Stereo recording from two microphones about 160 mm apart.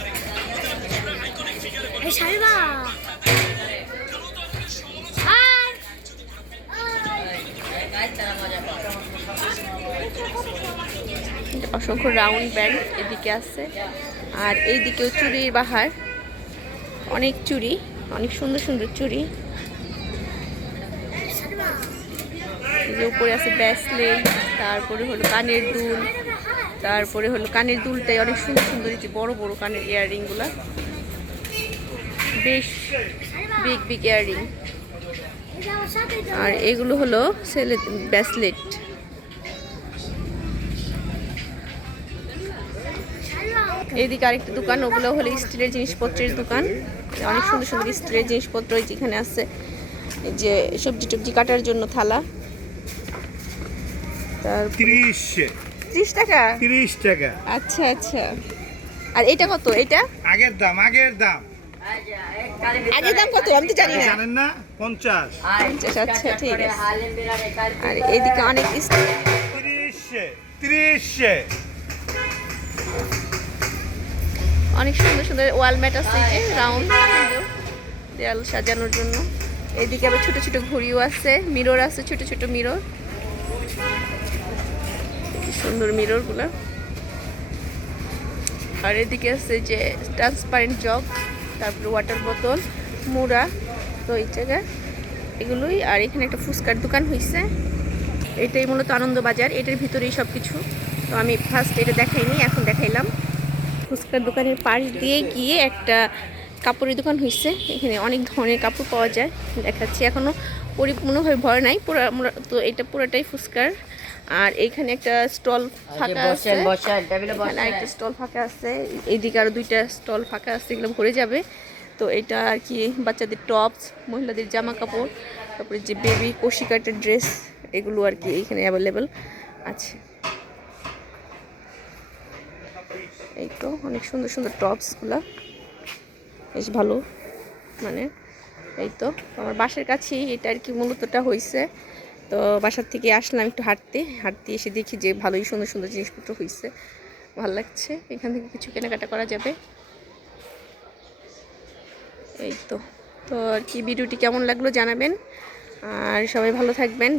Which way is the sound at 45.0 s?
5° left (ahead or behind).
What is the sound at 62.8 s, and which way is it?
A woman's voice, 55° left (ahead or behind).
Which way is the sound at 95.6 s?
Centre (ahead or behind).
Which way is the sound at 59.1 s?
25° left (ahead or behind).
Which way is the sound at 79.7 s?
20° left (ahead or behind).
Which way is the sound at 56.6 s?
70° left (ahead or behind).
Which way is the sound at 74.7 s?
Centre (ahead or behind).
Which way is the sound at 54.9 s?
80° left.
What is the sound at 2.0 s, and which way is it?
A woman's voice, 45° left (ahead or behind).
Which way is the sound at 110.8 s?
25° left (ahead or behind).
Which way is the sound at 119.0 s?
30° left (ahead or behind).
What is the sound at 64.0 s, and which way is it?
Speech, 40° left (ahead or behind).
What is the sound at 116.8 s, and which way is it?
Speech, 10° right (ahead or behind).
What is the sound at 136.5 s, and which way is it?
A woman's voice, 35° left (ahead or behind).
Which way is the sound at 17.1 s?
10° left (ahead or behind).